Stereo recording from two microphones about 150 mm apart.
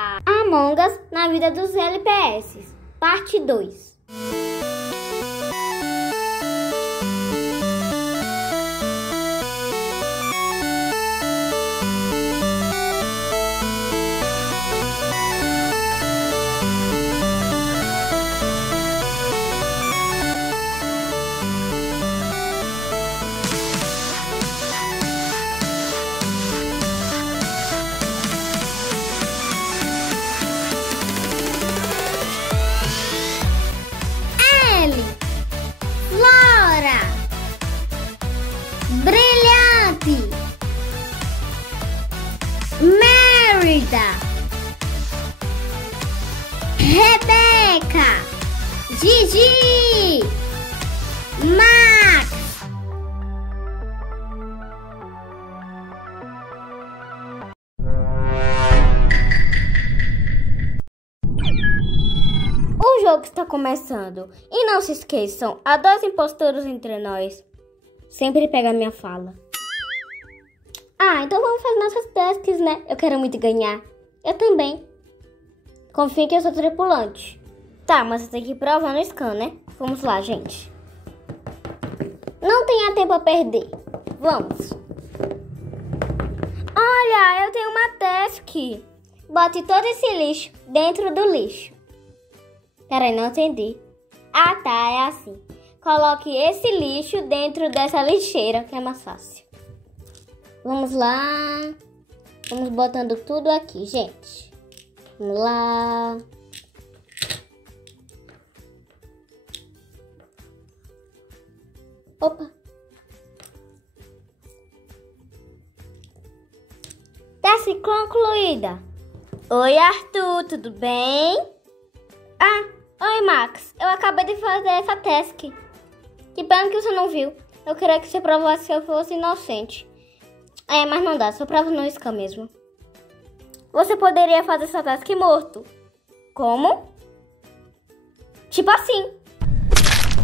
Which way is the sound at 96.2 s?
10° right (ahead or behind).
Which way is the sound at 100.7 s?
20° right (ahead or behind).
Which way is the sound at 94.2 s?
10° right (ahead or behind).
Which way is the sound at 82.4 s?
Centre (ahead or behind).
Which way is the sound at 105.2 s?
30° right (ahead or behind).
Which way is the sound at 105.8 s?
45° right (ahead or behind).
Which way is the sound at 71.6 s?
10° left (ahead or behind).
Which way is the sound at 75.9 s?
5° left (ahead or behind).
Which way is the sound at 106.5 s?
5° right (ahead or behind).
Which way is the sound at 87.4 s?
5° left (ahead or behind).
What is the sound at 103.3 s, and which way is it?
A woman's voice, 35° right (ahead or behind).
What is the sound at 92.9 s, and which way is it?
A woman's voice, 15° right (ahead or behind).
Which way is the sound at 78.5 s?
5° right (ahead or behind).